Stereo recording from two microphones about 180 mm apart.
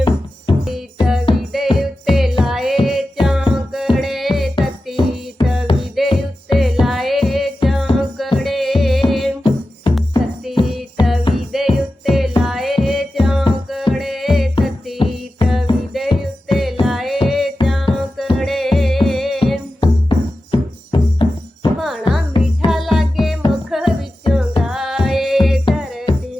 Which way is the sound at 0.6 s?
Centre (ahead or behind).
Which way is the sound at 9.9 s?
30° left (ahead or behind).